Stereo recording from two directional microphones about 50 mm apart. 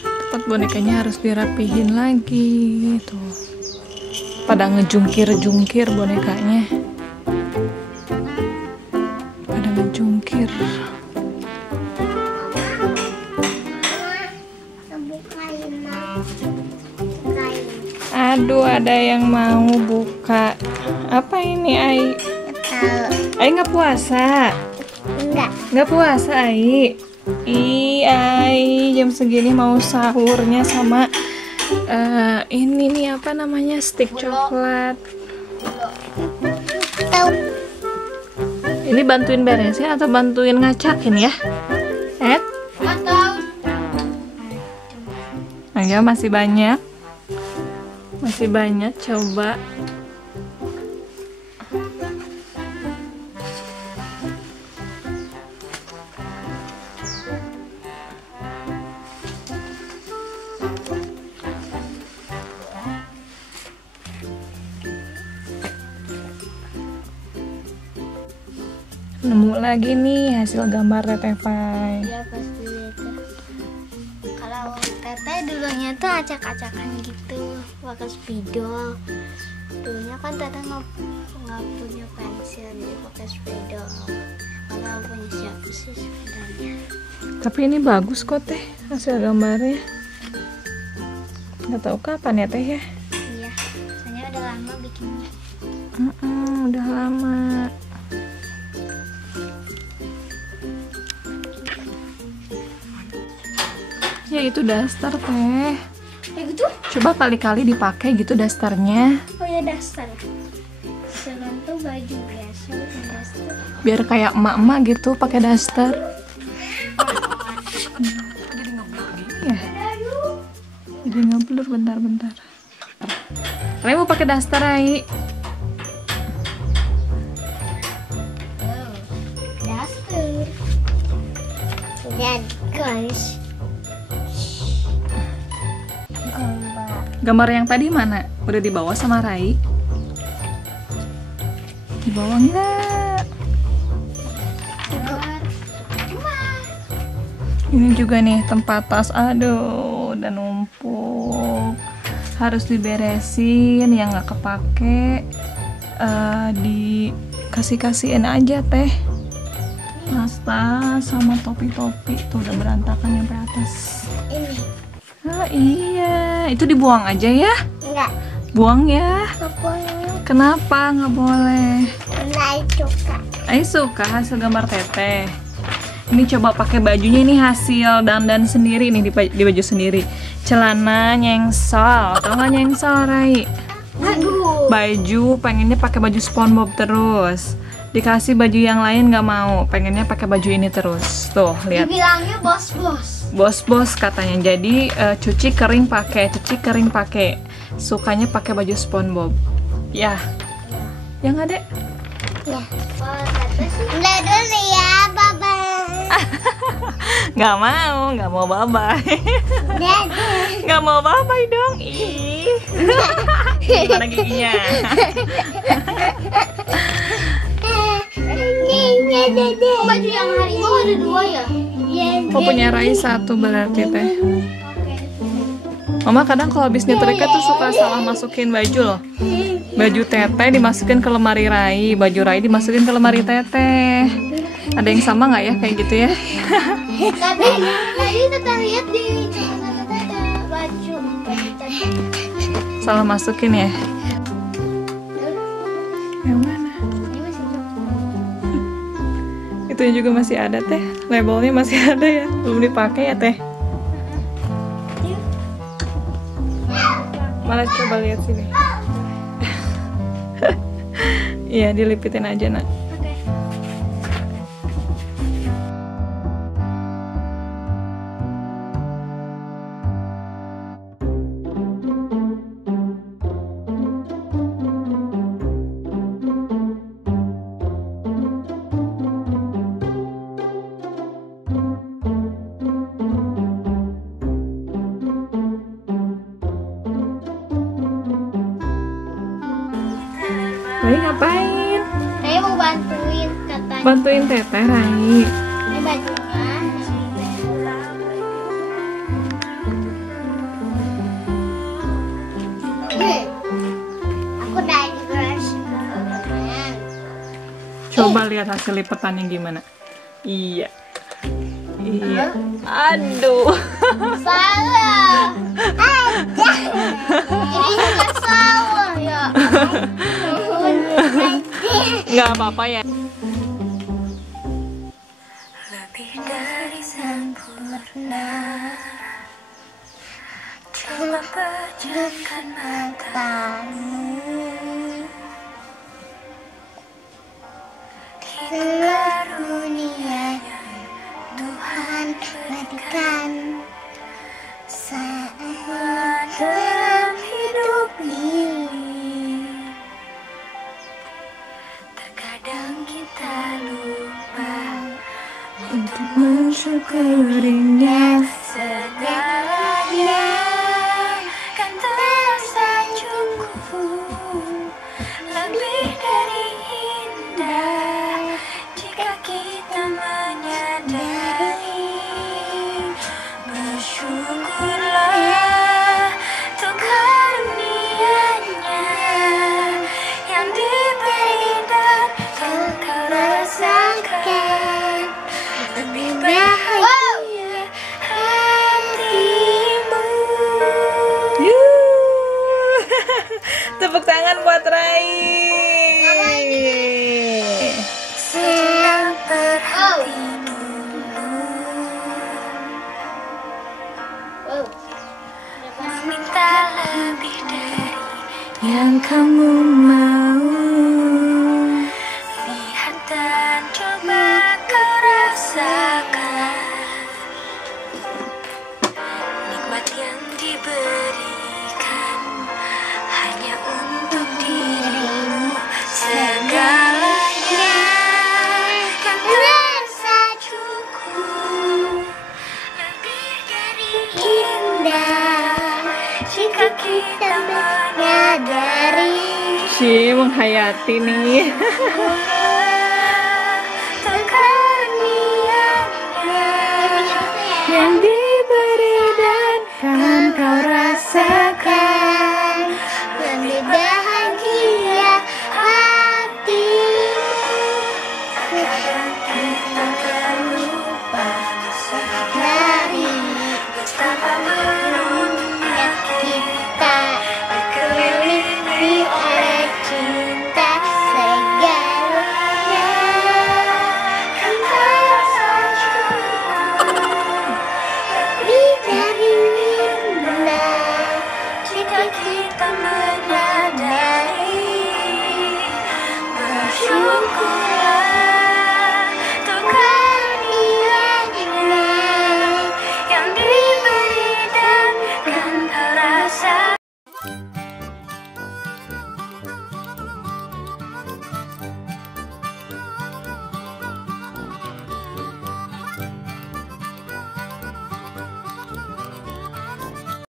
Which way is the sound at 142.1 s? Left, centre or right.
Centre.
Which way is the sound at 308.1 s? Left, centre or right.
Right.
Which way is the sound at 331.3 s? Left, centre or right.
Left.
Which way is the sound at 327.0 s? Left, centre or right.
Left.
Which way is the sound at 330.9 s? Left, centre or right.
Centre.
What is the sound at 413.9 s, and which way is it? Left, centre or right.
Music, centre.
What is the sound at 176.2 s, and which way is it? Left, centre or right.
Speech, centre.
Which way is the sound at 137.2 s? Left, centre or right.
Centre.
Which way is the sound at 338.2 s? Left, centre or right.
Left.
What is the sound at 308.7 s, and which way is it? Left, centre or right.
Speech, right.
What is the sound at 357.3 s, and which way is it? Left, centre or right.
Music, right.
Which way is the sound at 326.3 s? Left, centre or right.
Left.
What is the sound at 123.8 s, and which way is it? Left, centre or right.
Speech, centre.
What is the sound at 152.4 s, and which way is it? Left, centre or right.
Speech, centre.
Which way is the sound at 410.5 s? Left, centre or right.
Centre.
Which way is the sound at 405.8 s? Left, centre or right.
Left.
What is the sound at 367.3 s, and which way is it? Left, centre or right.
Child singing, centre.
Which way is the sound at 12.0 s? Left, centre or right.
Centre.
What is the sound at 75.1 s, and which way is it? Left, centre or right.
A child's voice, centre.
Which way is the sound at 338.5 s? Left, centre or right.
Centre.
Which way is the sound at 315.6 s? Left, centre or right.
Centre.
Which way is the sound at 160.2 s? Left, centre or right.
Centre.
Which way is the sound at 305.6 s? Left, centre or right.
Centre.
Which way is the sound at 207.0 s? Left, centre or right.
Centre.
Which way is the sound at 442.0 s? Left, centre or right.
Left.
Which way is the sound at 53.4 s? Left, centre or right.
Centre.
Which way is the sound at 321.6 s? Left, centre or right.
Right.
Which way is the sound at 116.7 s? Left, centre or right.
Centre.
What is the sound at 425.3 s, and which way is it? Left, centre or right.
Music, left.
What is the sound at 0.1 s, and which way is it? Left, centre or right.
Music, left.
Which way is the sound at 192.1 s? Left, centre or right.
Centre.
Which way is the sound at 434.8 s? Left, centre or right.
Centre.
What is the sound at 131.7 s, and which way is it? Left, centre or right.
Music, left.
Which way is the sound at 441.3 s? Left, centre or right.
Right.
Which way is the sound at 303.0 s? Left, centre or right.
Right.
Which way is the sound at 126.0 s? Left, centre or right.
Centre.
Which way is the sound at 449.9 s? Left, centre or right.
Centre.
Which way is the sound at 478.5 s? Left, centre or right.
Centre.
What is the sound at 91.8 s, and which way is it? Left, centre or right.
A woman's voice, centre.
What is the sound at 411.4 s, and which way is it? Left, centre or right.
Music, centre.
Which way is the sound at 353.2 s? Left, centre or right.
Centre.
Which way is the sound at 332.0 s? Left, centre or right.
Centre.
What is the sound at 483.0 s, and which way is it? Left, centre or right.
Music, centre.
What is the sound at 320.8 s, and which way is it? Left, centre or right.
Chatter, centre.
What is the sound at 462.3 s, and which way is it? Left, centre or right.
Music, centre.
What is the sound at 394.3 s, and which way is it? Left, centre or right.
Music, right.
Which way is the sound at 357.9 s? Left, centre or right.
Centre.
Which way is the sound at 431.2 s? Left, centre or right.
Left.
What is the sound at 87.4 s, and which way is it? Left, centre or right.
A woman's voice, centre.